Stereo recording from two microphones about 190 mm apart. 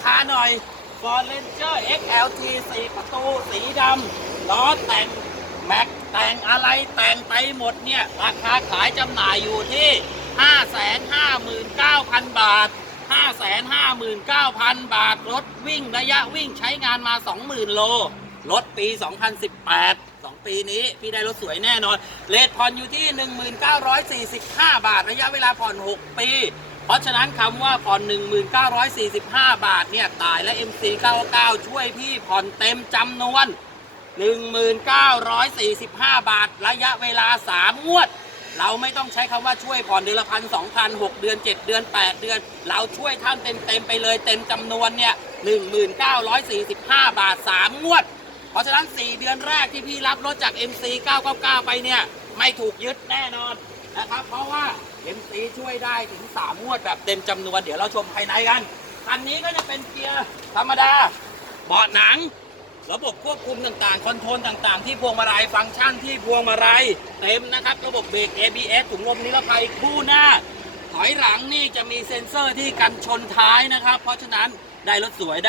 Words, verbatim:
พาหน่อย Ford Ranger เอ็กซ์ แอล ที สี่ประตูสีดำล้อแต่งแม็กแต่งอะไรแต่งไปหมดเนี่ยราคาขายจำหน่ายอยู่ที่ ห้าแสนห้าหมื่นเก้าพัน บาท ห้าแสนห้าหมื่นเก้าพัน บาทรถวิ่งระยะวิ่งใช้งานมา สองหมื่น โลรถปี สองพันสิบแปด สองปีนี้พี่ได้รถสวยแน่นอนเรทผ่อนอยู่ที่ หนึ่งพันเก้าร้อยสี่สิบห้า บาทระยะเวลาผ่อนหกปีเพราะฉะนั้นคำว่าผ่อน หนึ่งพันเก้าร้อยสี่สิบห้า บาทเนี่ยตายและ เอ็ม ซี เก้าเก้าช่วยพี่ผ่อนเต็มจำนวน หนึ่งพันเก้าร้อยสี่สิบห้า บาทระยะเวลาสามงวดเราไม่ต้องใช้คำว่าช่วยผ่อนเดือนละพันสองพันหกเดือนเจ็ดเดือนแปดเดือนเราช่วยท่านเต็มเต็มไปเลยเต็มจำนวนเนี่ย หนึ่งพันเก้าร้อยสี่สิบห้า บาทสามงวดเพราะฉะนั้นสี่เดือนแรกที่พี่รับรถจาก เอ็ม ซี เก้าเก้าเก้า ไปเนี่ยไม่ถูกยึดแน่นอนนะครับเพราะว่า เอ็ม ซี ช่วยได้ถึงสามงวดแบบเต็มจำนวนเดี๋ยวเราชมภายในกันคันนี้ก็จะเป็นเกียร์ธรรมดาเบาะหนังระบบควบคุมต่างๆคอนโทรลต่างๆที่พวงมาลัยฟังก์ชันที่พวงมาลัยเต็มนะครับระบบเบรก เอ บี เอส ถุงลมนิรภัยคู่หน้าถอยหลังนี่จะมีเซ็นเซอร์ที่กันชนท้ายนะครับเพราะฉะนั้นได้รถสวยได้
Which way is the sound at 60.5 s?
20° left (ahead or behind).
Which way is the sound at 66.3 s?
50° right (ahead or behind).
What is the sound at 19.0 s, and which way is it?
Speech, 5° left (ahead or behind).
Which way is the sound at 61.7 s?
55° left (ahead or behind).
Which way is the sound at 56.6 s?
5° right (ahead or behind).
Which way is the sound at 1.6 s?
10° left (ahead or behind).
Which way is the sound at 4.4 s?
15° left (ahead or behind).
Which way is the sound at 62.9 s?
50° left (ahead or behind).